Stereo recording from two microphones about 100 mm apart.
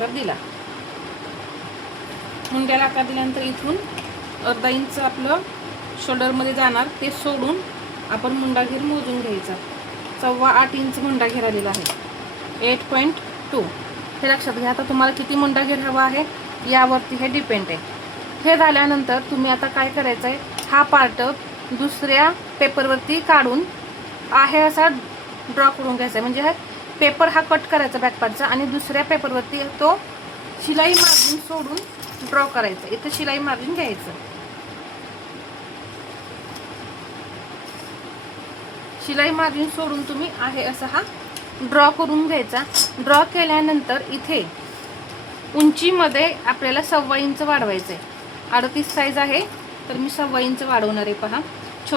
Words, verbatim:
दिला. मुंड्याला आकार दिल्यानंतर इथून अर्धा इंच आपलं शोल्डरमध्ये जाणार, ते सोडून आपण मुंडा घेर मोजून घ्यायचा. सव्वा आठ इंच मुंडा घेर आलेला आहे, एट पॉईंट टू. हे लक्षात घ्या. आता तुम्हाला किती मुंडा घेर हवा आहे यावरती हे डिपेंड आहे. हे झाल्यानंतर तुम्ही आता काय करायचं आहे, हा पार्ट दुसऱ्या पेपरवरती काढून आहे असा ड्रॉ करून घ्यायचा आहे. म्हणजे पेपर हा कट करायचा बॅक पार्टचा आणि दुसऱ्या पेपरवरती तो शिलाई मार्जिन सोडून ड्रॉ करायचा. इथं शिलाई मार्जिन घ्यायचं. शिलाई मार्जिन सोडून तुम्ही आहे असा हा ड्रॉ करून घ्यायचा. ड्रॉ केल्यानंतर इथे उंचीमध्ये आपल्याला सव्वा इंच वाढवायचं आहे. अडतीस साईज आहे तर मी सव्वा इंच वाढवणार आहे. पहा,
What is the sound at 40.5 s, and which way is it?
A woman's voice, 40° right (ahead or behind).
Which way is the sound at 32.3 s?
20° right (ahead or behind).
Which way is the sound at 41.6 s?
25° right (ahead or behind).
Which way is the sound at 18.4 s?
40° right (ahead or behind).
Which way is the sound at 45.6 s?
5° left (ahead or behind).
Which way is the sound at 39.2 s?
15° right (ahead or behind).